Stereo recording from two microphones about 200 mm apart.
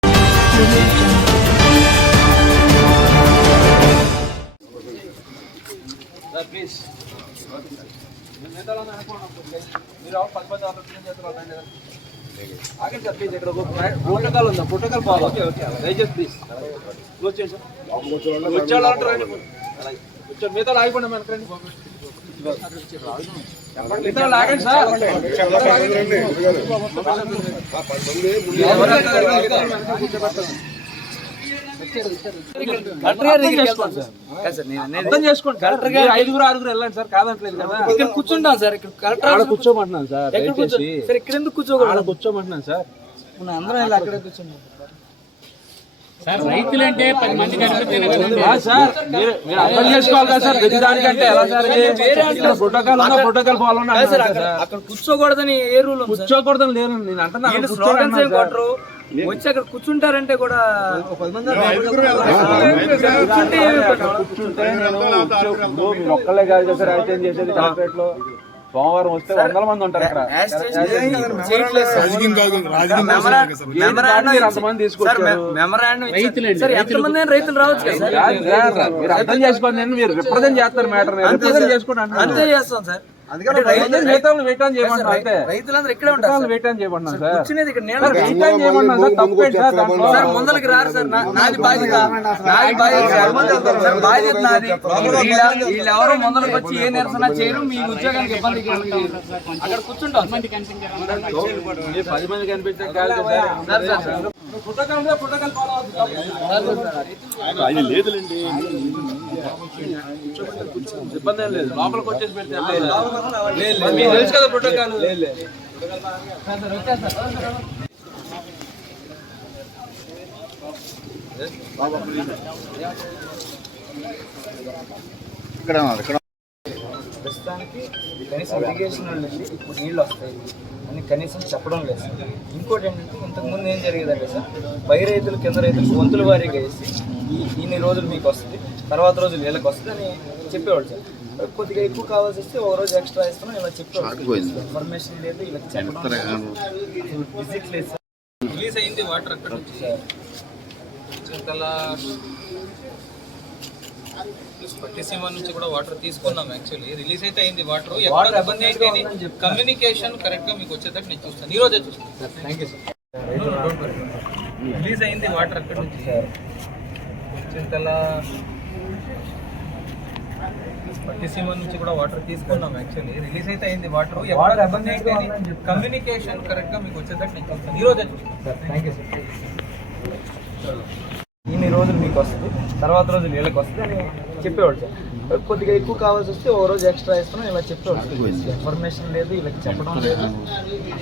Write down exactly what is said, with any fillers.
ఆగే sir please. ఇక్కడ protocol ఉందా? Protocol follow. ఓకే ఓకే దయచేసి ప్లీజ్ వచ్చేయండి సార్. వచ్చేవాళ్ళంటారండి కూర్చోండి. మిగతా ఆగిపోండి మనకండి. మిగతా ఆగండి సార్. అర్థం చేసుకోండి. కలెక్టర్ గారు ఐదుగురు ఆరుగురు వెళ్ళండి సార్, కాదంటలేదు కదా. ఇక్కడ కూర్చుంటాం సార్. ఇక్కడ కలెక్టర్ కూర్చోమంటున్నాను సార్. సార్ ఇక్కడ ఎందుకు కూర్చోకూడదు? కూర్చోమంటున్నాను సార్. అందరం వెళ్ళి అక్కడే కూర్చున్నాం సార్. రైతులు అంటే పది మంది సార్. మీరు అర్థం చేసుకోవాలి కదా సార్. ప్రతిదానికంటే ఎలా సార్? ప్రోటోకాల్ ఉన్నా ప్రోటోకాల్ ఫాలో ఉన్నా సార్. అక్కడ కూర్చోకూడదని ఏ రూల్? కూర్చోకూడదని లేదు నేను అంటున్నా. వచ్చి అక్కడ కూర్చుంటారంటే కూడా ఒక్కలే కాదు సార్ యాక్సిడెంట్ చేసేది. కార్పొరేట్ లో సోమవారం వస్తే వందల మంది ఉంటారు. ఇక్కడ అంతమంది తీసుకొచ్చారు. రైతులు రావచ్చు మీరు అర్థం చేసుకోండి. మీరు రిప్రజెంట్ చేస్తారు మ్యాటర్. రిప్రజెంట్ చేసుకోండి అంతే చేస్తాం సార్. రైతులందరూ ఇక్కడే ఉంటారు. ముందలకి రారు సార్. నాది బాధ్యత. నాది బాధ్యత నాది. వీళ్ళెవరో ముందరకు వచ్చి ఏ నిరసన చేయరు. మీ ఉద్యోగానికి ఇబ్బంది అక్కడ కూర్చుంటాం. పది మంది కనిపించే లేదులేండి. ఇబ్బంది ఏం లేదు. లోపలికి వచ్చేసి పెడితే తెలుసు కదా ప్రోటోకాల్. ఇక్కడ ప్రస్తుతానికి కనీసం ఇరిగేషన్ నుండి ఇప్పుడు నీళ్ళు వస్తాయి అని కనీసం చెప్పడం లేదు సార్. ఇంకోటి ఏంటంటే ఇంతకుముందు ఏం జరిగేదంటే సార్, పై రైతులు కింద రైతులు వంతుల వారీగా వేసి ఈ ఇన్ని రోజులు మీకు వస్తుంది, తర్వాత రోజు నీళ్ళకి వస్తుంది అని చెప్పేవాడు సార్. కొద్దిగా ఎక్కువ కావాల్సి వస్తే ఒక రోజు ఎక్స్ట్రా ఇస్తున్నాం ఇలా చెప్పేవాడు. ఇన్ఫర్మేషన్ లేదు, ఇలా చెప్పడం విజిట్ లేదు సార్. రిలీజ్ అయింది వాటర్ అక్కడ నుంచి సార్. చింతల పట్టిసీమ నుంచి కూడా వాటర్ తీసుకున్నాం. యాక్చువల్లీ రిలీజ్ అయితే అయింది వాటర్. ఎక్కడ ఇబ్బంది అయితే కమ్యూనికేషన్ కరెక్ట్ గా మీకు వచ్చేటట్టు నేను చూస్తాను. ఈ రోజే చూస్తాను sir. Thank you sir. Release అయింది వాటర్ అక్కడ నుంచి సార్. చింతల పట్టిసీమ నుంచి కూడా వాటర్ తీసుకున్నాం. యాక్చువల్లీ రిలీజ్ అయితే అయింది వాటర్. ఎక్కడ ఇబ్బంది అయితే కమ్యూనికేషన్ కరెక్ట్ గా మీకు వచ్చేటట్టు నేను చూస్తాను. ఈ రోజే చూస్తాను సార్. Thank you sir. ఇన్ని రోజులు మీకు వస్తుంది, తర్వాత రోజు నీళ్ళకి వస్తుంది అని చెప్పేవాడు సార్. కొద్దిగా ఎక్కువ కావాల్సి వస్తే ఒక రోజు ఎక్స్ట్రా ఇస్తున్నాం ఇలా చెప్పేవాడు. ఇన్ఫర్మేషన్ లేదు, ఇలా చెప్పడం లేదు.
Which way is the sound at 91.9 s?
10° left (ahead or behind).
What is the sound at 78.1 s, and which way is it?
A man's voice, centre (ahead or behind).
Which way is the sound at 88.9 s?
Centre (ahead or behind).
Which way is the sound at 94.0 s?
10° left (ahead or behind).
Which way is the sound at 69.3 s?
10° left (ahead or behind).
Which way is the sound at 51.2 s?
Centre (ahead or behind).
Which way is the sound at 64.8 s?
50° right (ahead or behind).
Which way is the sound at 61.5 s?
45° right (ahead or behind).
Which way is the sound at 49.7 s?
5° left (ahead or behind).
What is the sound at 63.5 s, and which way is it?
A man's voice, 5° left (ahead or behind).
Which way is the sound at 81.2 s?
5° left (ahead or behind).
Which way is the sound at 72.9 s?
15° left (ahead or behind).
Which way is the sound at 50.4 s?
20° right (ahead or behind).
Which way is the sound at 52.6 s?
10° right (ahead or behind).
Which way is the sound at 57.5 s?
10° left (ahead or behind).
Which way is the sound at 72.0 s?
45° left (ahead or behind).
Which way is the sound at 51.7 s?
35° left (ahead or behind).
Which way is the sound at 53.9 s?
10° left (ahead or behind).